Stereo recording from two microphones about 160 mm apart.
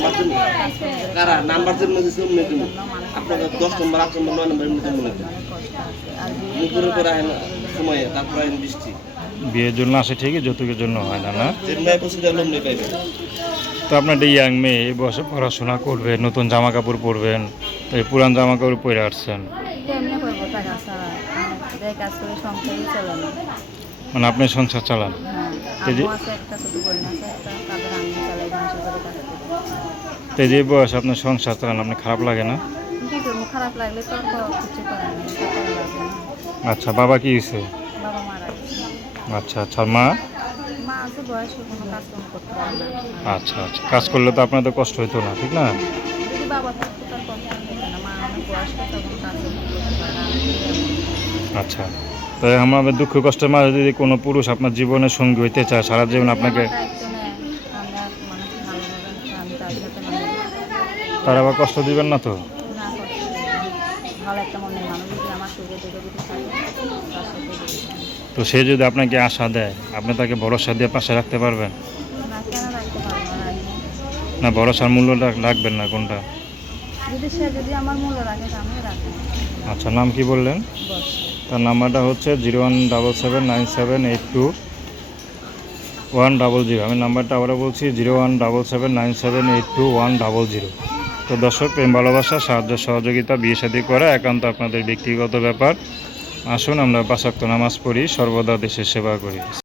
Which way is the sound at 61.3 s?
5° right (ahead or behind).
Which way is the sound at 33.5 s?
10° right (ahead or behind).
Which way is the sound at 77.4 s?
15° right (ahead or behind).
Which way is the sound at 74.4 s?
5° left (ahead or behind).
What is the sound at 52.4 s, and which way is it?
Speech, centre (ahead or behind).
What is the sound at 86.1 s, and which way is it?
Speech, 10° right (ahead or behind).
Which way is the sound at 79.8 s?
10° right (ahead or behind).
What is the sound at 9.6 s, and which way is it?
Speech, 5° left (ahead or behind).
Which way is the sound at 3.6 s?
85° right.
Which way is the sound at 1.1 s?
85° right.